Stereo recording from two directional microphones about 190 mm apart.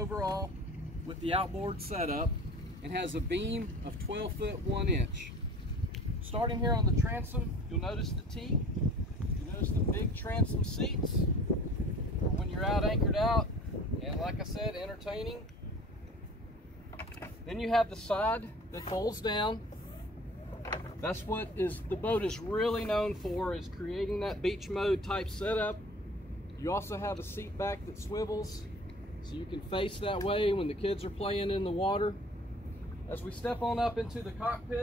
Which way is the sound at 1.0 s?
30° right (ahead or behind).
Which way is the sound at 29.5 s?
25° left (ahead or behind).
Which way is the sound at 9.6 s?
10° left (ahead or behind).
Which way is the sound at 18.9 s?
20° left (ahead or behind).